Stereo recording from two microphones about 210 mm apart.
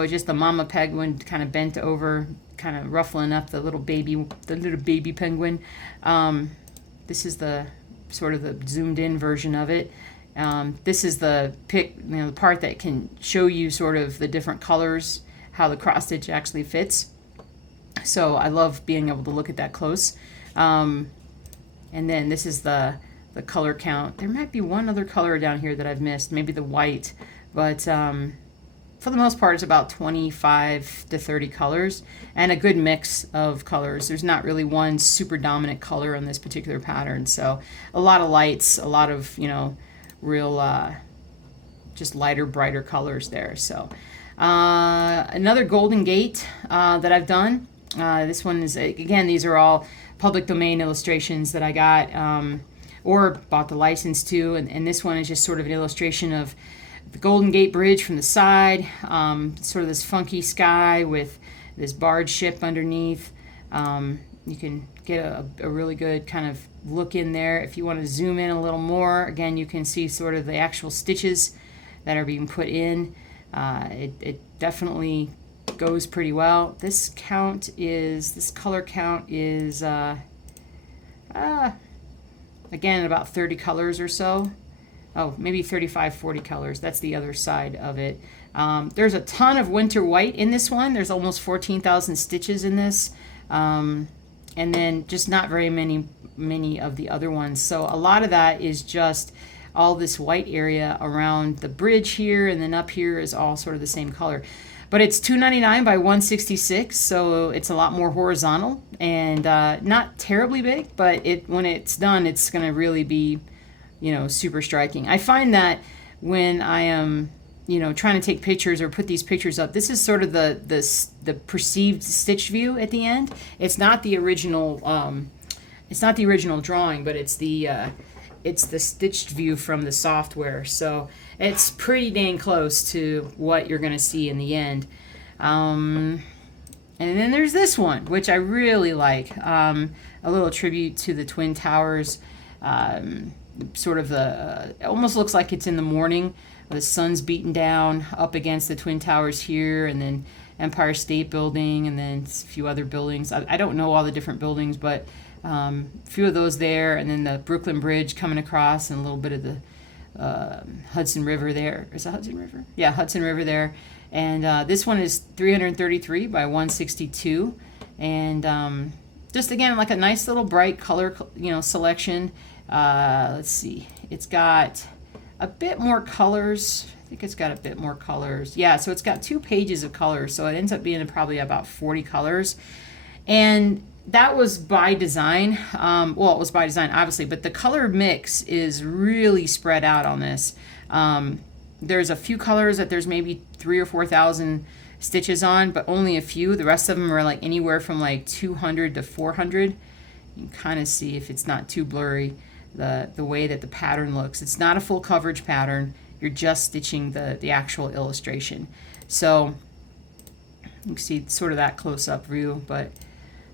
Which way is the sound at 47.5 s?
55° left (ahead or behind).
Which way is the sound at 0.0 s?
55° left (ahead or behind).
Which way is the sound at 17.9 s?
50° left (ahead or behind).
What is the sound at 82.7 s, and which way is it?
Speech, 55° left (ahead or behind).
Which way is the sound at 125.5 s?
55° left (ahead or behind).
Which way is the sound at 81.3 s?
55° left (ahead or behind).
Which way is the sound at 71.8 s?
55° left (ahead or behind).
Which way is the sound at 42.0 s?
55° left (ahead or behind).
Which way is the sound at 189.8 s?
55° left (ahead or behind).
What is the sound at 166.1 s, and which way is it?
A woman's voice, 55° left (ahead or behind).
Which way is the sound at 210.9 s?
55° left (ahead or behind).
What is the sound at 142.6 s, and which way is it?
Speech, 55° left (ahead or behind).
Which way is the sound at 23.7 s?
55° left (ahead or behind).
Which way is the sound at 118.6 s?
55° left (ahead or behind).